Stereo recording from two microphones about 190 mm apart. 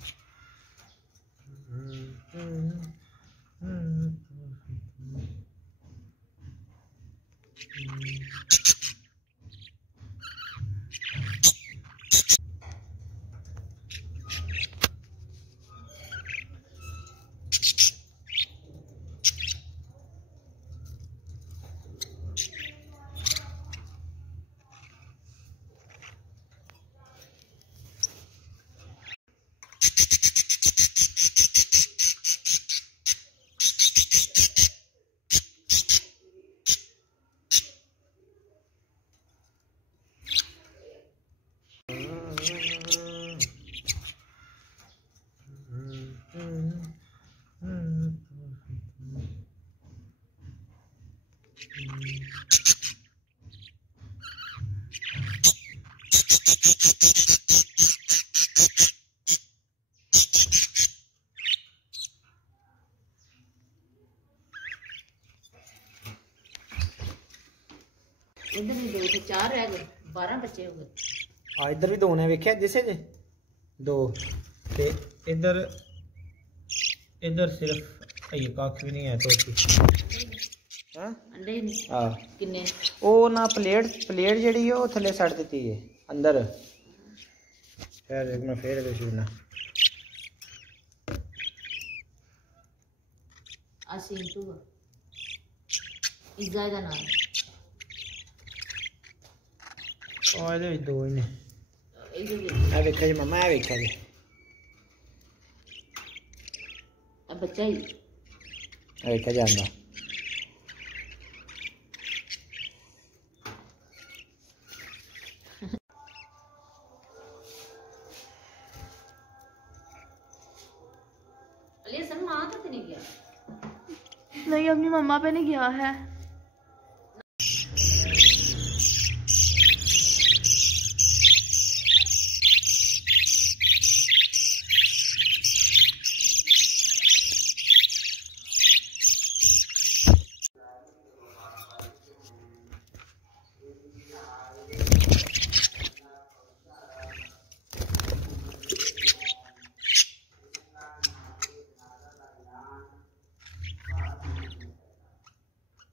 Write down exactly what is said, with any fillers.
इधर भी दो थे, चार रह गए, बारह बच्चे हो गए। आ इधर भी दो ने वेख्या जिसे जे दो ते इधर इधर सिर्फ ये काख भी नहीं है तो हां अंडे नहीं हां किन्ने ओ ना प्लेट प्लेट जेडी है ओ थले सड़ देती है अंदर फिर एक मैं फेर दे शुरू ना आसीम तू इस जाएगा ना और दे दो ने आ देखा जी मम्मा आ देखा जी अब बच्चा ही आ देखा जांदा अली सन मां तो नहीं गया नहीं अपनी मम्मा पे नहीं गया है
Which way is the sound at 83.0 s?
10° right (ahead or behind).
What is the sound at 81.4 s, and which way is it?
Speech, 5° left (ahead or behind).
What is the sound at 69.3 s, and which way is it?
Speech, 50° right (ahead or behind).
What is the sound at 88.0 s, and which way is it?
Speech, 5° left (ahead or behind).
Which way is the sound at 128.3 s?
10° left (ahead or behind).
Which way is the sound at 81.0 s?
5° right (ahead or behind).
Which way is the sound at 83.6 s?
5° left (ahead or behind).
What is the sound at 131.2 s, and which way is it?
Cricket, 70° left (ahead or behind).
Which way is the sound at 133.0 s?
55° left (ahead or behind).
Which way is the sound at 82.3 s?
30° left (ahead or behind).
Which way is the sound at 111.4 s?
40° left (ahead or behind).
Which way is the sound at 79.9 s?
65° left (ahead or behind).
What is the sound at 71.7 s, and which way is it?
Speech, 35° right (ahead or behind).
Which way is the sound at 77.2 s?
30° right (ahead or behind).